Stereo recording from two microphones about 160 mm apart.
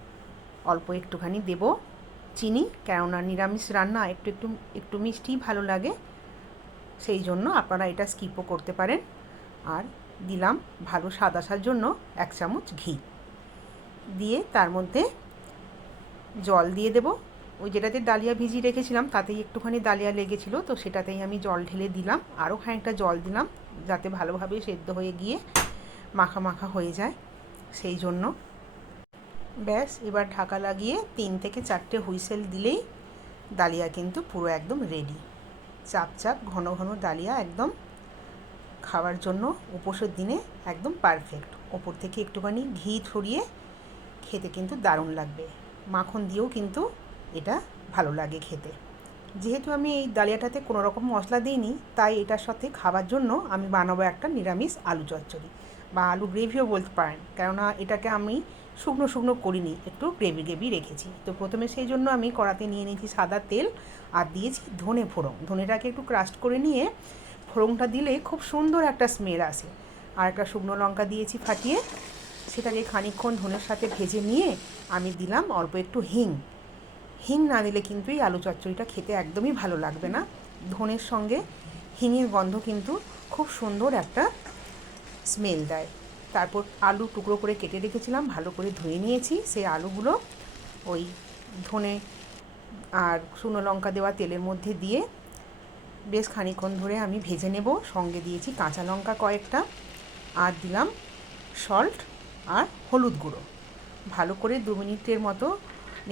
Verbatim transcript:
অল্প একটুখানি দেব চিনি, কেননা নিরামিষ রান্না একটু একটু একটু মিষ্টি ভালো লাগে, সেই জন্য আপনারা এটা স্কিপও করতে পারেন। আর দিলাম ভালো স্বাদ আসার জন্য এক চামচ ঘি দিয়ে তার মধ্যে জল দিয়ে দেব। ওই যেটাতে ডালিয়া ভিজিয়ে রেখেছিলাম তাতেই একটুখানি ডালিয়া লেগেছিলো, তো সেটাতেই আমি জল ঢেলে দিলাম। আরও খানিকটা জল দিলাম যাতে ভালোভাবে সেদ্ধ হয়ে গিয়ে মাখা মাখা হয়ে যায়, সেই জন্য। ব্যাস, এবার ঢাকা লাগিয়ে তিন থেকে চারটে হুইসেল দিলেই ডালিয়া কিন্তু পুরো একদম রেডি। চাপ চাপ ঘন ঘন ডালিয়া একদম খাওয়ার জন্য উপোসের দিনে একদম পারফেক্ট। ওপর থেকে একটুখানি ঘি ছড়িয়ে খেতে কিন্তু দারুণ লাগবে। মাখন দিয়েও কিন্তু এটা ভালো লাগে খেতে। যেহেতু আমি এই ডালিয়াটাতে কোনো রকম মশলা দিইনি, তাই এটার সাথে খাবার জন্য আমি বানাবো একটা নিরামিষ আলু চচ্চড়ি বা আলু গ্রেভিও বলতে পারেন, কেননা এটাকে আমি শুকনো শুকনো করিনি, একটু গ্রেভি গ্রেভি রেখেছি। তো প্রথমে সেই জন্য আমি কড়াতে নিয়ে নিয়েছি সাদা তেল আর দিয়েছি ধনে ফোড়ন। ধনেটাকে একটু ক্রাস্ট করে নিয়ে ফোড়নটা দিলে খুব সুন্দর একটা স্মেল আসে। আর একটা শুকনো লঙ্কা দিয়েছি ফাটিয়ে, সেটাকে খানিকক্ষণ ধনের সাথে ভেজে নিয়ে আমি দিলাম অল্প একটু হিং। হিং না দিলে কিন্তু এই আলু চচ্চড়িটা খেতে একদমই ভালো লাগবে না। ধনের সঙ্গে হিঙের গন্ধ কিন্তু খুব সুন্দর একটা স্মেল দেয়। তারপর আলু টুকরো করে কেটে রেখেছিলাম, ভালো করে ধুয়ে নিয়েছি। সেই আলুগুলো ওই ধনে আর শুকনো লঙ্কা দেওয়া তেলের মধ্যে দিয়ে বেশ খানিকক্ষণ ধরে আমি ভেজে নেব। সঙ্গে দিয়েছি কাঁচা লঙ্কা কয়েকটা, আর দিলাম সল্ট আর হলুদ গুঁড়ো। ভালো করে দু মিনিটের মতো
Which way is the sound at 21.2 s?
10° right (ahead or behind).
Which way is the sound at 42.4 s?
20° right (ahead or behind).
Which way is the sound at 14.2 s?
15° right (ahead or behind).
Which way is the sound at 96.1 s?
15° right (ahead or behind).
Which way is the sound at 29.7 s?
15° right (ahead or behind).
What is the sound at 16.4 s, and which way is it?
A woman's voice, 10° right (ahead or behind).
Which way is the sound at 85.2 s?
15° right (ahead or behind).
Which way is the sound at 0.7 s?
10° right (ahead or behind).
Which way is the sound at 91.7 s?
15° right (ahead or behind).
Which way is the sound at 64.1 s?
15° right (ahead or behind).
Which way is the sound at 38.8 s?
15° right (ahead or behind).